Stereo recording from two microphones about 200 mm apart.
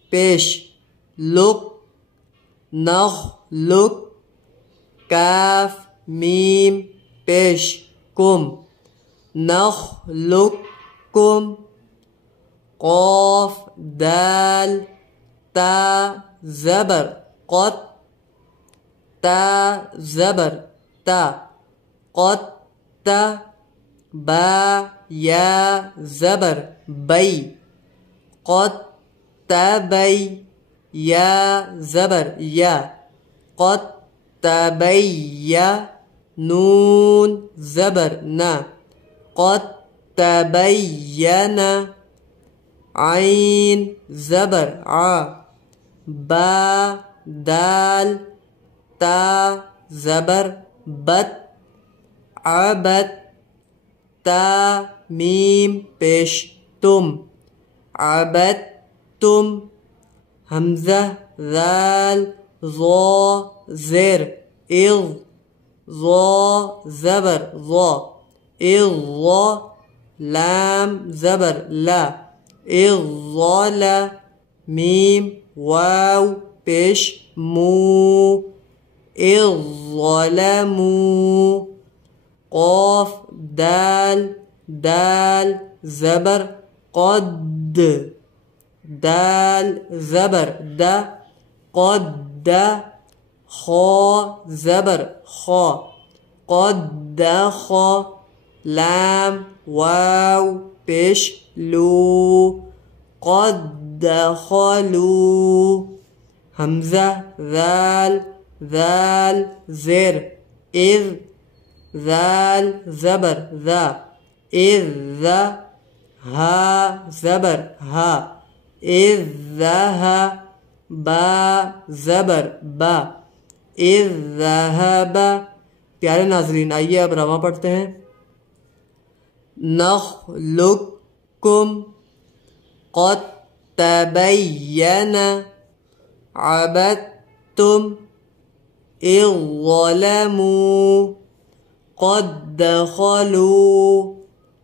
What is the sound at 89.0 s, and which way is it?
Speech, 30° left (ahead or behind).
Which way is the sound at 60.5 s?
30° left (ahead or behind).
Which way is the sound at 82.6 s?
30° left (ahead or behind).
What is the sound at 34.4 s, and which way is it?
Mantra, 25° left (ahead or behind).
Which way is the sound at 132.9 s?
25° left (ahead or behind).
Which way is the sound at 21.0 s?
25° left (ahead or behind).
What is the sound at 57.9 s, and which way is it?
Speech, 25° left (ahead or behind).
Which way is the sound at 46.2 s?
25° left (ahead or behind).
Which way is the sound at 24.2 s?
20° left (ahead or behind).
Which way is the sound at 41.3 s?
25° left (ahead or behind).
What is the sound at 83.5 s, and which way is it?
Speech, 25° left (ahead or behind).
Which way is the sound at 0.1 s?
20° left (ahead or behind).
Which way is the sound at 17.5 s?
25° left (ahead or behind).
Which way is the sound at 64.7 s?
30° left (ahead or behind).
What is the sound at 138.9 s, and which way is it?
Mantra, 30° left (ahead or behind).